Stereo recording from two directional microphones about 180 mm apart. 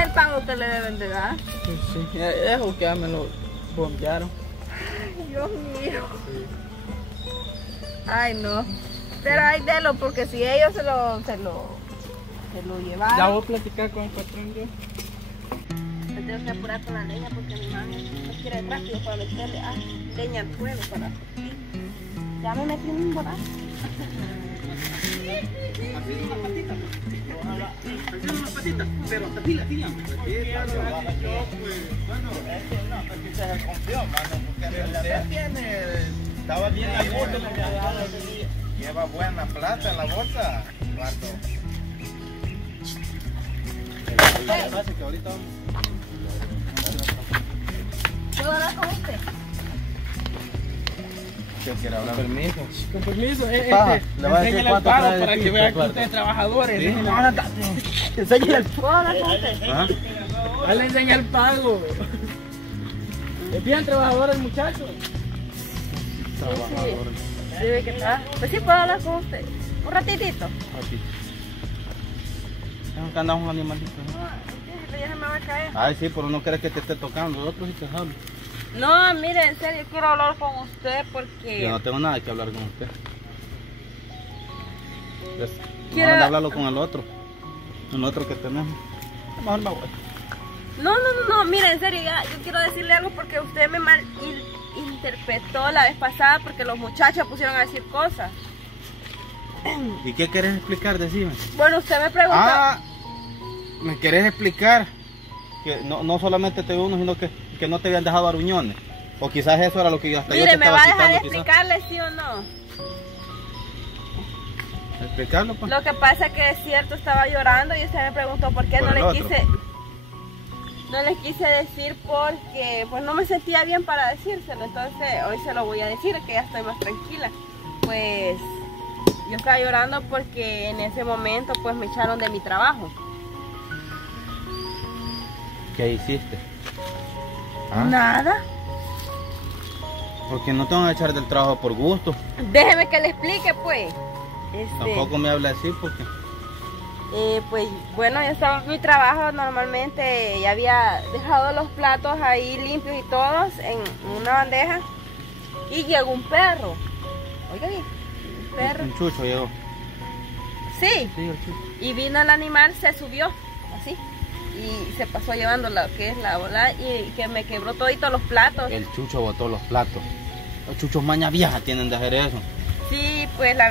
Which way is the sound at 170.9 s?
20° right (ahead or behind).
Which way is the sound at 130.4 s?
25° left (ahead or behind).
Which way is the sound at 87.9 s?
25° right (ahead or behind).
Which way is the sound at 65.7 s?
Centre (ahead or behind).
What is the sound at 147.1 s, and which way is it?
Speech, 20° left (ahead or behind).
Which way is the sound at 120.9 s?
20° left (ahead or behind).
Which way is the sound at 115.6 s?
15° left (ahead or behind).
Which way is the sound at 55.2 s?
40° left (ahead or behind).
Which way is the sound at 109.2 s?
20° right (ahead or behind).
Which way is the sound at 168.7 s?
20° right (ahead or behind).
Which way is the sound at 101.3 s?
15° left (ahead or behind).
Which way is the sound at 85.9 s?
20° right (ahead or behind).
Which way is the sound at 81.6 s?
25° right (ahead or behind).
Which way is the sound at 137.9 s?
20° left (ahead or behind).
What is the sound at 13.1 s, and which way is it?
Speech, 25° left (ahead or behind).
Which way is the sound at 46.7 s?
15° left (ahead or behind).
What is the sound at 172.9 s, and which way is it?
Speech, 25° left (ahead or behind).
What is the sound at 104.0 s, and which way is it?
Speech, 15° right (ahead or behind).